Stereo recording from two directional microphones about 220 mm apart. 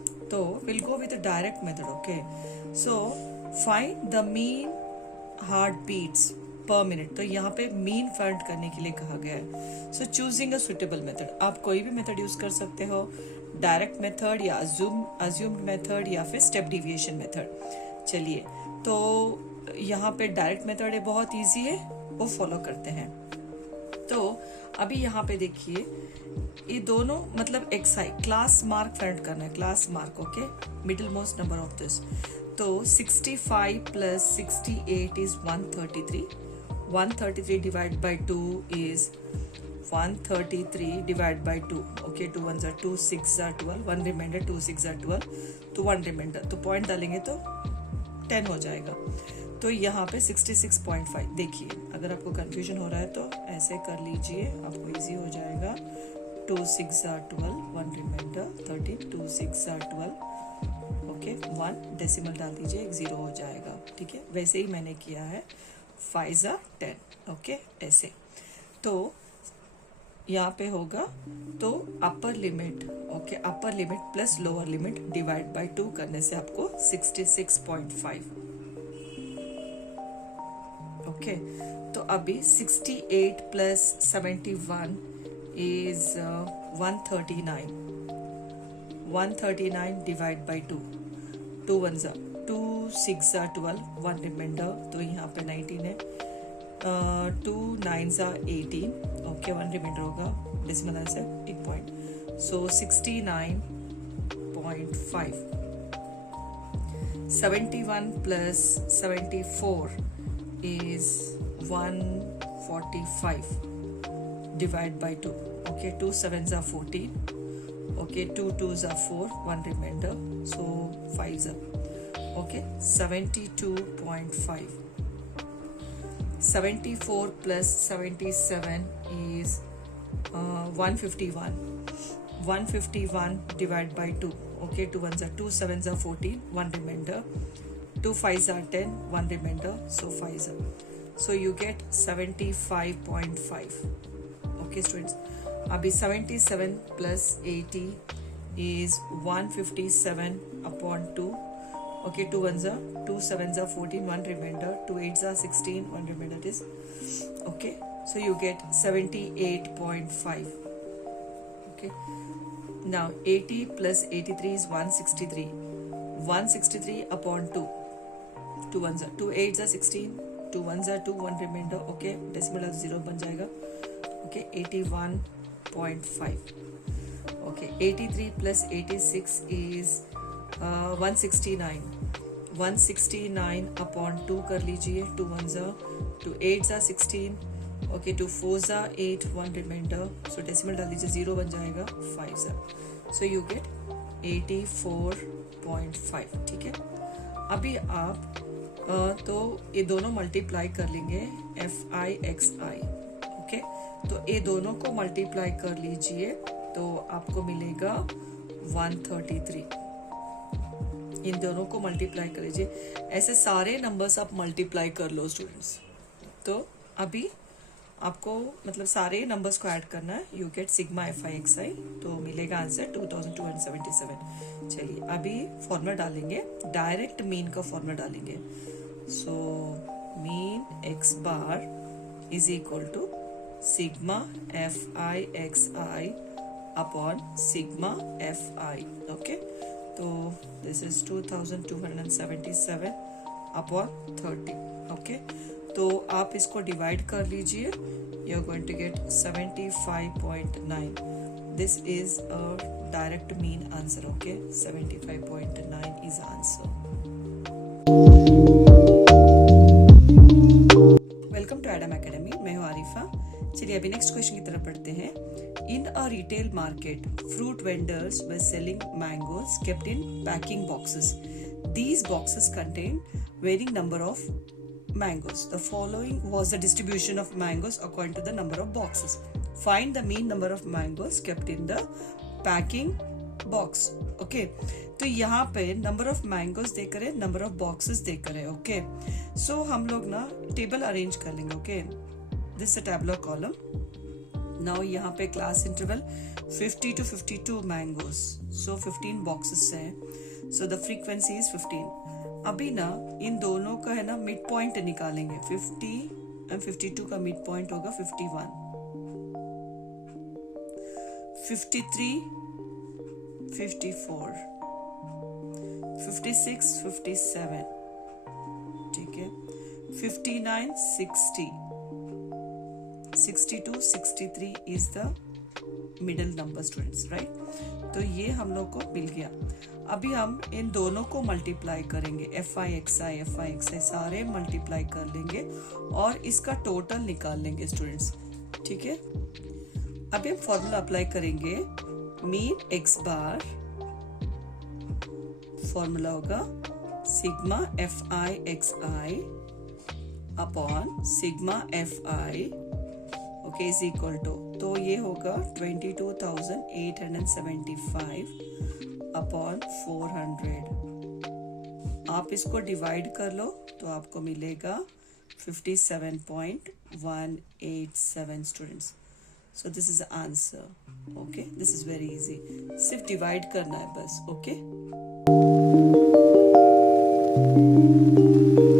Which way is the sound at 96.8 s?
30° left (ahead or behind).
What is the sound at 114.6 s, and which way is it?
Speech, 35° left (ahead or behind).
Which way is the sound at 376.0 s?
5° right (ahead or behind).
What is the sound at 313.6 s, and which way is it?
Music, 35° left (ahead or behind).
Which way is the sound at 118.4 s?
35° left (ahead or behind).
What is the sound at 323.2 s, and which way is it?
Music, 35° left (ahead or behind).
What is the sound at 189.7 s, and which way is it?
Speech, 35° left (ahead or behind).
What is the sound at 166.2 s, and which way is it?
Speech, 35° left (ahead or behind).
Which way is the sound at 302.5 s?
35° left (ahead or behind).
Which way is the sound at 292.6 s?
35° left (ahead or behind).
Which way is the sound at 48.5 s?
30° left (ahead or behind).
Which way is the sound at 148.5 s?
35° left (ahead or behind).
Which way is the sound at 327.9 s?
40° left (ahead or behind).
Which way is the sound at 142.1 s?
35° left (ahead or behind).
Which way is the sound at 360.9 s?
Centre (ahead or behind).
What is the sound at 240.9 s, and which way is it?
Speech, 30° left (ahead or behind).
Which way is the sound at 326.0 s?
35° left (ahead or behind).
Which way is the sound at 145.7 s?
35° left (ahead or behind).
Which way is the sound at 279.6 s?
35° left (ahead or behind).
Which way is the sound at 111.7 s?
35° left (ahead or behind).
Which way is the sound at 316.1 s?
35° left (ahead or behind).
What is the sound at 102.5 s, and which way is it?
Speech, 30° left (ahead or behind).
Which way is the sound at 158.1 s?
35° left (ahead or behind).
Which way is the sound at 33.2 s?
40° left (ahead or behind).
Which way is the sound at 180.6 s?
35° left (ahead or behind).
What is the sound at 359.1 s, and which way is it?
Speech, 35° left (ahead or behind).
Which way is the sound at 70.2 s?
30° left (ahead or behind).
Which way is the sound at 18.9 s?
35° left (ahead or behind).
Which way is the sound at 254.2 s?
35° left (ahead or behind).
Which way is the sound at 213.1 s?
35° left (ahead or behind).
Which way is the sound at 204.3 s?
35° left (ahead or behind).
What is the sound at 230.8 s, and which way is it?
Speech, 35° left (ahead or behind).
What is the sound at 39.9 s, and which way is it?
A woman's voice, 35° left (ahead or behind).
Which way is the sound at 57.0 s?
30° left (ahead or behind).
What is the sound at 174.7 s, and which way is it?
Speech, 35° left (ahead or behind).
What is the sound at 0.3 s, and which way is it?
Speech, 35° left (ahead or behind).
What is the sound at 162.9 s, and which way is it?
Speech, 35° left (ahead or behind).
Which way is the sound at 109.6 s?
40° left (ahead or behind).